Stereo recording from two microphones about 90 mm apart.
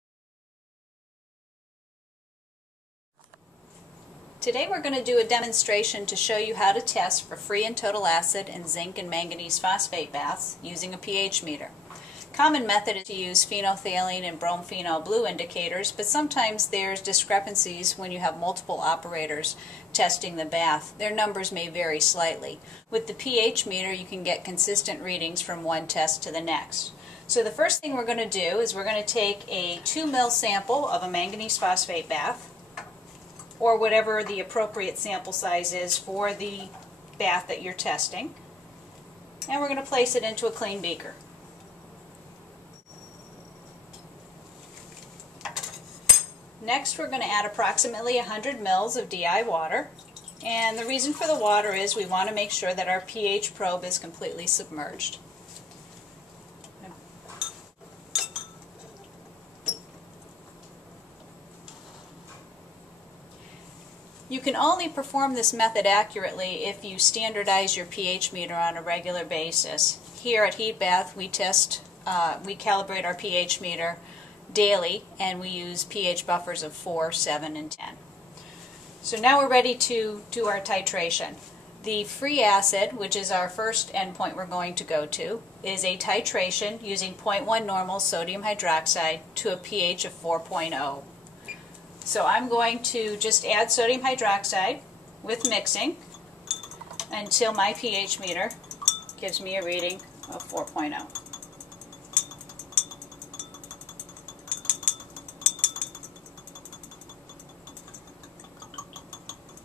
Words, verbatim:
Today we're going to do a demonstration to show you how to test for free and total acid in zinc and manganese phosphate baths using a pH meter. Common method is to use phenolphthalein and bromephenol blue indicators, but sometimes there's discrepancies when you have multiple operators testing the bath. Their numbers may vary slightly. With the pH meter you can get consistent readings from one test to the next. So the first thing we're going to do is we're going to take a two mil sample of a manganese phosphate bath, or whatever the appropriate sample size is for the bath that you're testing, and we're going to place it into a clean beaker. Next we're going to add approximately one hundred mils of D I water, and the reason for the water is we want to make sure that our pH probe is completely submerged. You can only perform this method accurately if you standardize your pH meter on a regular basis. Here at Heat Bath we test, uh, we calibrate our pH meter daily, and we use pH buffers of four, seven, and ten. So now we're ready to do our titration. The free acid, which is our first endpoint we're going to go to, is a titration using zero point one normal sodium hydroxide to a pH of four point zero. So I'm going to just add sodium hydroxide with mixing until my pH meter gives me a reading of four point zero.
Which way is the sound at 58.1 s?
5° right (ahead or behind).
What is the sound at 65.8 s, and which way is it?
A woman's voice, 5° left (ahead or behind).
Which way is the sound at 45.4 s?
Centre (ahead or behind).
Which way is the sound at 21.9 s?
10° left (ahead or behind).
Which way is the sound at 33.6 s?
15° left (ahead or behind).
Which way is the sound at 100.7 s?
30° left (ahead or behind).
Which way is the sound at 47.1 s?
5° left (ahead or behind).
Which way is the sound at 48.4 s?
10° left (ahead or behind).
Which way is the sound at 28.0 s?
10° left (ahead or behind).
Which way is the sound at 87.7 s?
10° left (ahead or behind).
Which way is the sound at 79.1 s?
5° left (ahead or behind).